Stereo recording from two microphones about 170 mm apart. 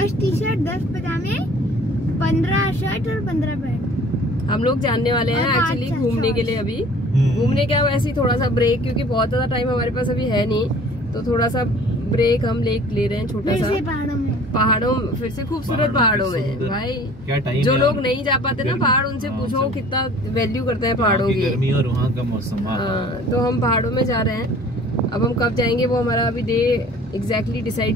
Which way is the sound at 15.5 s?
30° left (ahead or behind).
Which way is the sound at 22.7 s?
25° left (ahead or behind).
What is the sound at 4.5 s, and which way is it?
Speech, 25° left (ahead or behind).